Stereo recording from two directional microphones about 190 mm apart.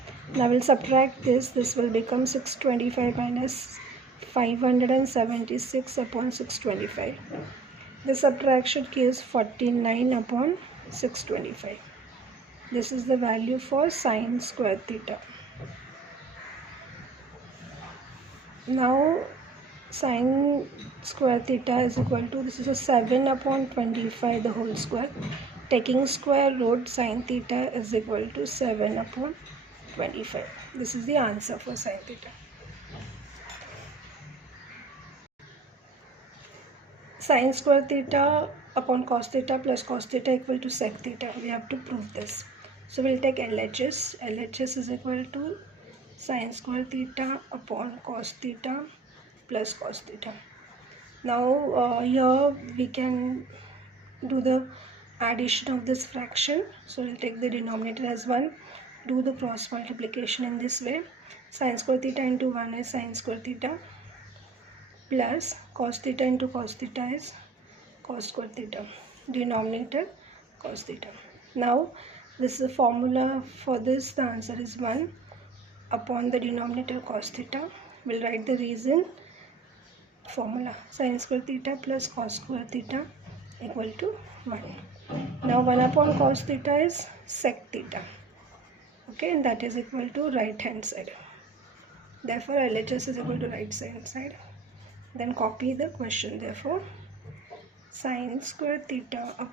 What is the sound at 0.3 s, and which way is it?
Speech, 30° right (ahead or behind).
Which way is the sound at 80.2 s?
35° right (ahead or behind).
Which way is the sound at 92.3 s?
35° right (ahead or behind).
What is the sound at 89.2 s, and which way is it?
Speech, 40° right (ahead or behind).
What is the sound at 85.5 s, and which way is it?
Speech, 35° right (ahead or behind).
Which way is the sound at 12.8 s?
30° right (ahead or behind).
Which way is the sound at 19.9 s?
30° right (ahead or behind).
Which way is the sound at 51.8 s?
35° right (ahead or behind).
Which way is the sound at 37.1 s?
35° right (ahead or behind).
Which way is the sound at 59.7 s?
35° right (ahead or behind).